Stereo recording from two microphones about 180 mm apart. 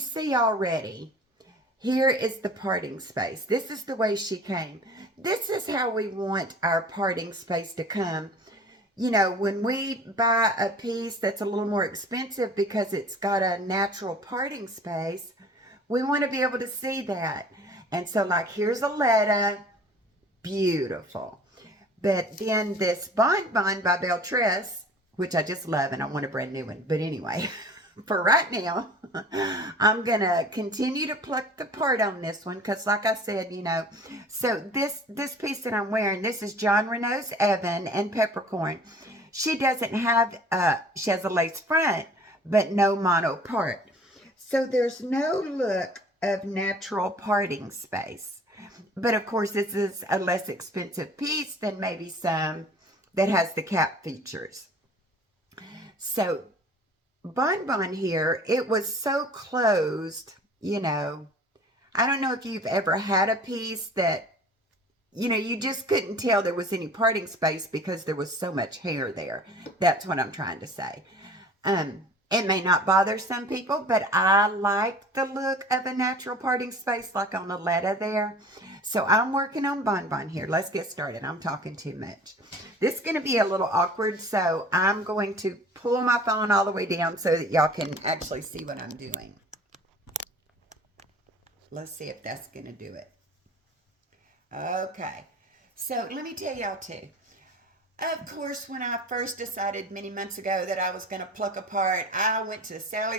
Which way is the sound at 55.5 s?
20° right (ahead or behind).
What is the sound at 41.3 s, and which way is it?
Speech, 15° right (ahead or behind).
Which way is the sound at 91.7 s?
45° right (ahead or behind).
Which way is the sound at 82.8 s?
10° right (ahead or behind).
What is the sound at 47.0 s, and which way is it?
A woman's voice, 15° right (ahead or behind).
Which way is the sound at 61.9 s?
20° right (ahead or behind).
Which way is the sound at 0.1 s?
25° right (ahead or behind).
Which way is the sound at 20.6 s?
20° right (ahead or behind).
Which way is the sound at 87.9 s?
35° right (ahead or behind).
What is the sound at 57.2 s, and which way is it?
A woman's voice, 20° right (ahead or behind).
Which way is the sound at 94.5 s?
50° right (ahead or behind).